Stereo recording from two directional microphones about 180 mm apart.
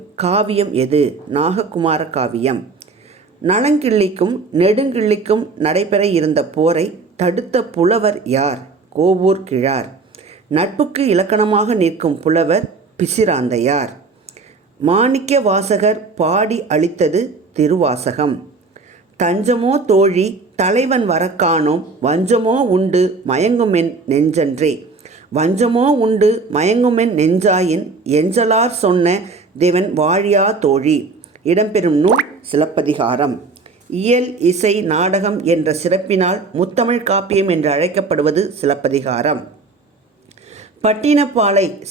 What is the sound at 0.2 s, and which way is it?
Speech, 35° right (ahead or behind).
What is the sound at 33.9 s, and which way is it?
Speech, 40° right (ahead or behind).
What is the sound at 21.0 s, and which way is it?
Speech, 35° right (ahead or behind).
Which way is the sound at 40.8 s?
35° right (ahead or behind).